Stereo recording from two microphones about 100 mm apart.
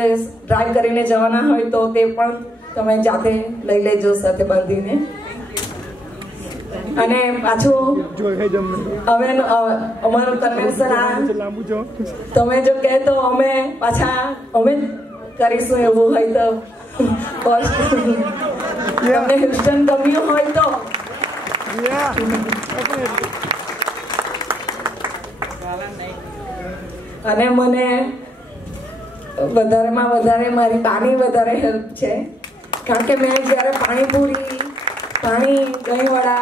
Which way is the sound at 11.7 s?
20° right (ahead or behind).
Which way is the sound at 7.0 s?
20° left (ahead or behind).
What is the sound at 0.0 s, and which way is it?
A woman's voice, 20° left (ahead or behind).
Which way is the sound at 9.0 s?
15° left (ahead or behind).